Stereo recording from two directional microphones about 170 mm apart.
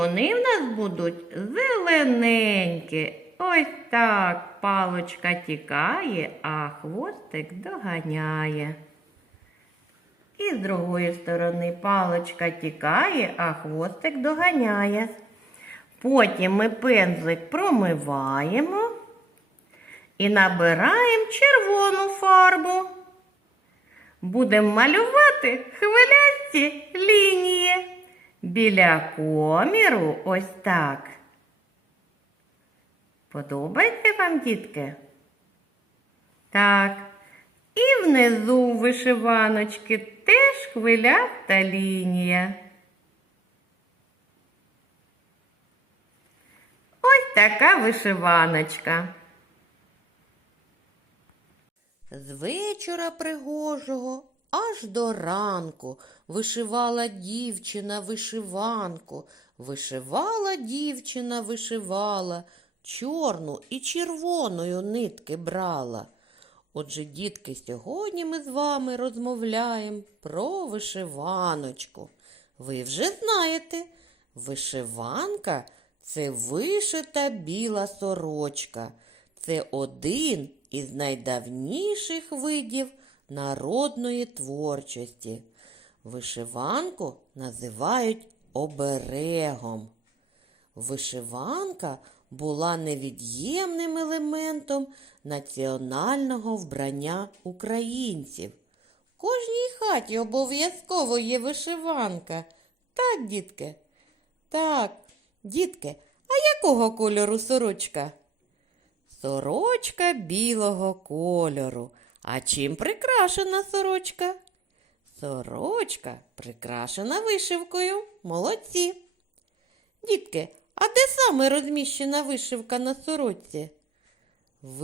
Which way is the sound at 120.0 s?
35° right (ahead or behind).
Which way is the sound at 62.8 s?
35° right (ahead or behind).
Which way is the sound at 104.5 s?
30° right (ahead or behind).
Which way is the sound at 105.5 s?
35° right (ahead or behind).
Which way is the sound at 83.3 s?
35° right (ahead or behind).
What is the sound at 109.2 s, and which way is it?
A woman's voice, 35° right (ahead or behind).